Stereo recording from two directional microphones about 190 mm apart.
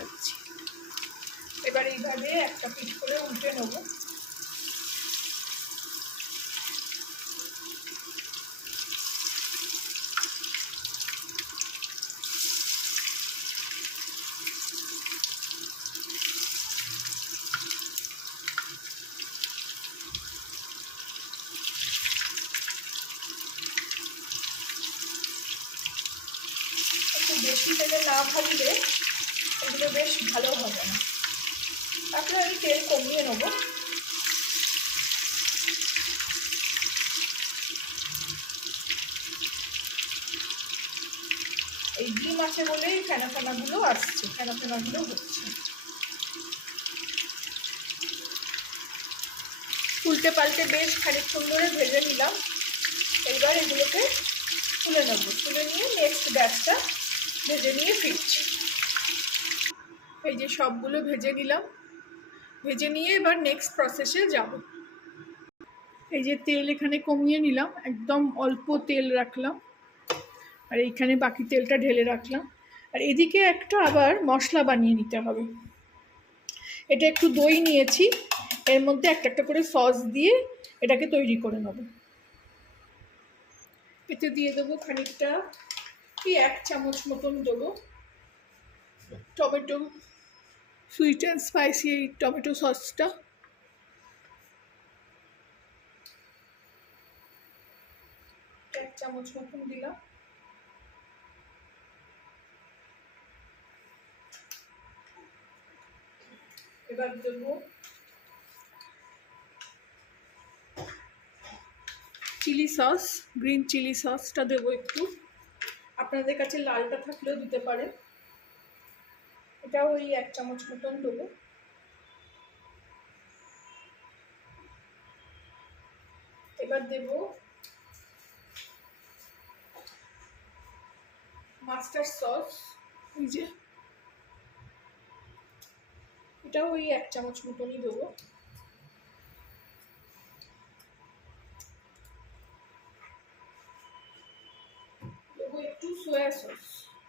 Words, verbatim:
এবার এইভাবে একটা পিঠ করে উল্টে নেব। বেশি তেলে না ভাজলে এগুলো বেশ ভালো হবে না, তারপরে আমি তেল কমিয়ে নেব। এই ডিম আছে বলেই ফেনা ফেনাগুলো আসছে, ফেনা ফেনাগুলো হচ্ছে। উল্টে পাল্টে বেশ খানিকক্ষণ ধরে ভেজে নিলাম। এইবার এগুলোকে তুলে নেব, তুলে নিয়ে নেক্সট ব্যাচটা ভেজে নিয়ে ফিরছি। এই যে সবগুলো ভেজে নিলাম, ভেজে নিয়ে এবার নেক্সট প্রসেসে যাব। এই যে তেল এখানে কমিয়ে নিলাম, একদম অল্প তেল রাখলাম, আর এইখানে বাকি তেলটা ঢেলে রাখলাম। আর এদিকে একটা আবার মশলা বানিয়ে নিতে হবে। এটা একটু দই নিয়েছি, এর মধ্যে একটা একটা করে সস দিয়ে এটাকে তৈরি করে নেব। এতে দিয়ে দেবো খানিকটা, কি এক চামচ মতন দেবো টমেটো সুইট অ্যান্ড স্পাইসি এই টমেটো সসটা। এক চামচ মতন দিলাম। এবার দেবো চিলি সস, গ্রিন চিলি সসটা দেবো একটু, আপনাদের কাছে লালটা থাকলেও দিতে পারে। এটাও ওই এক চামচ মতন দেবো। এবার দেব মাস্টার্ড সস, এই যে এটাও ওই এক চামচ মতনই দেবো। দেবো একটু সোয়া সস,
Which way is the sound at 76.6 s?
5° right (ahead or behind).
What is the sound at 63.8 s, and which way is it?
A woman's voice, 55° left (ahead or behind).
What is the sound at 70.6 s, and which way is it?
A woman's voice, 5° right (ahead or behind).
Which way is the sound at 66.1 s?
10° left (ahead or behind).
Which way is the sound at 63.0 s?
60° left (ahead or behind).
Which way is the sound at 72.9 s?
10° right (ahead or behind).